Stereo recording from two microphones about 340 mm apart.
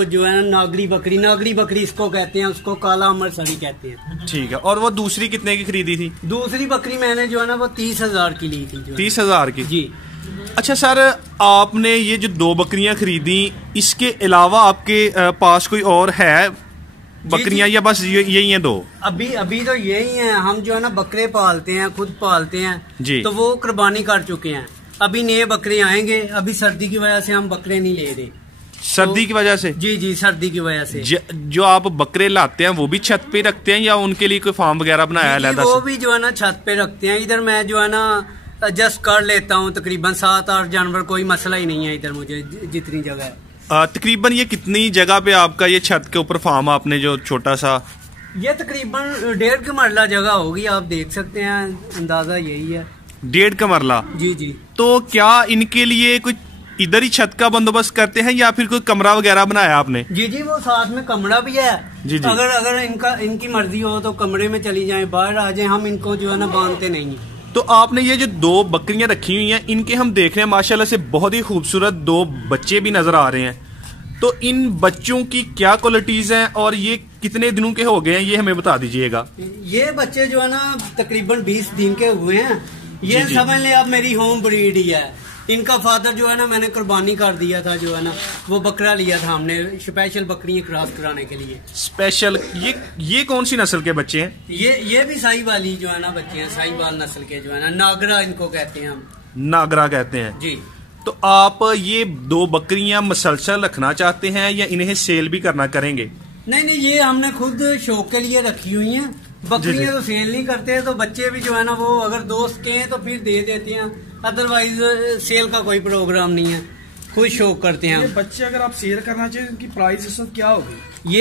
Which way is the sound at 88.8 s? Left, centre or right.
Left.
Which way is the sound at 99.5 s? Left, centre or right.
Centre.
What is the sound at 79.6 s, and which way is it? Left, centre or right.
Speech, centre.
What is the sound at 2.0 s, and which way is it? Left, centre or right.
Speech, centre.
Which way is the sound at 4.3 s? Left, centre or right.
Centre.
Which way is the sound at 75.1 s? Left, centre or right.
Centre.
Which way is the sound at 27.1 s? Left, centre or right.
Centre.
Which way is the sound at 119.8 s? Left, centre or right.
Left.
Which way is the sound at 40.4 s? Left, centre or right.
Centre.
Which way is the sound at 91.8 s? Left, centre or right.
Centre.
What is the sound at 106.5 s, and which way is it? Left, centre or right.
Speech, centre.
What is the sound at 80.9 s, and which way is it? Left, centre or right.
A man's voice, centre.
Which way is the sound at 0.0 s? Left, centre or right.
Right.